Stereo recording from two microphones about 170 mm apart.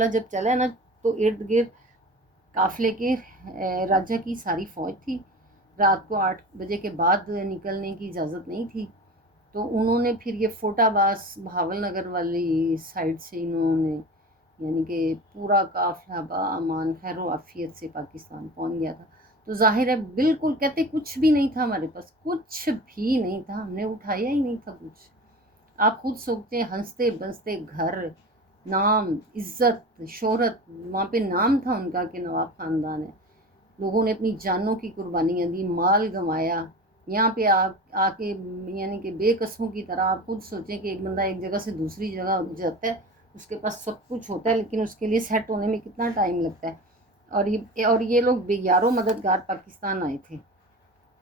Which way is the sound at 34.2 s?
60° right (ahead or behind).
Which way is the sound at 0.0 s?
50° right (ahead or behind).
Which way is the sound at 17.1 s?
55° right (ahead or behind).